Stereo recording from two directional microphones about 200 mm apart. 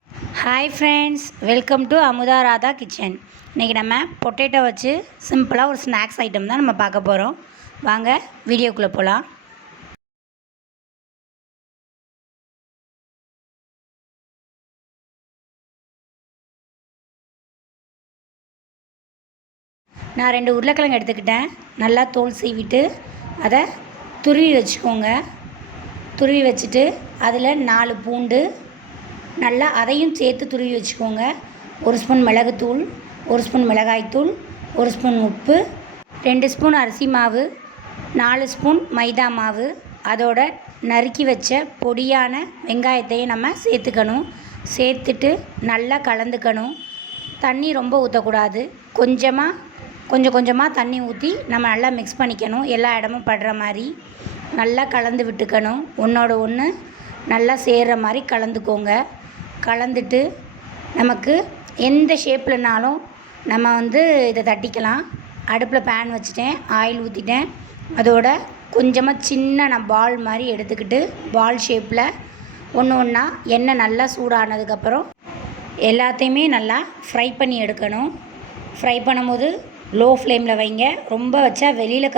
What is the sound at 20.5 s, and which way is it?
A woman's voice, 50° right (ahead or behind).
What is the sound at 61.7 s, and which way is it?
A woman's voice, 40° right (ahead or behind).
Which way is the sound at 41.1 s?
45° right (ahead or behind).